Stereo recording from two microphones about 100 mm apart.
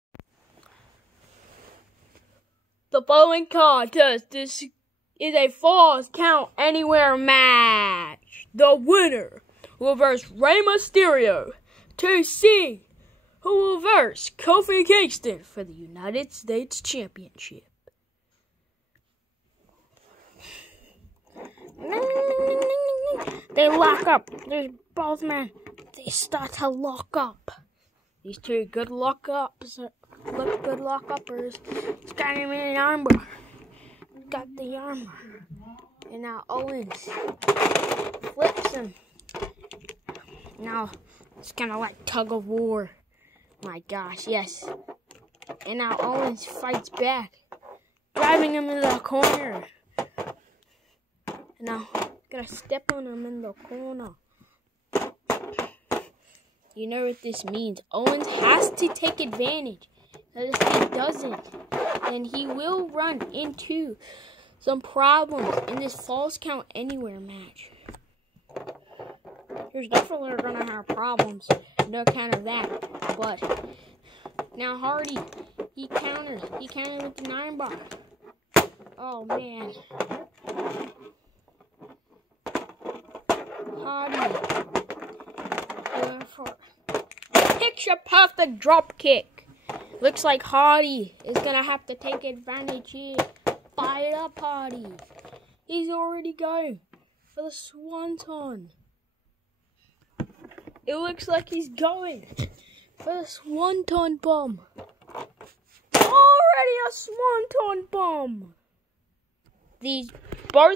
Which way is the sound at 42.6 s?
30° right (ahead or behind).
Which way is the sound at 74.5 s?
50° right (ahead or behind).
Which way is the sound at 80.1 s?
5° right (ahead or behind).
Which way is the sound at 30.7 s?
20° right (ahead or behind).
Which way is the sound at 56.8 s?
60° right (ahead or behind).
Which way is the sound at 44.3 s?
40° right (ahead or behind).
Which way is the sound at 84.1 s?
5° left (ahead or behind).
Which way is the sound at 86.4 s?
55° right (ahead or behind).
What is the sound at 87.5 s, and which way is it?
Speech, 65° right (ahead or behind).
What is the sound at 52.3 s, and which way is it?
A woman's voice, 25° right (ahead or behind).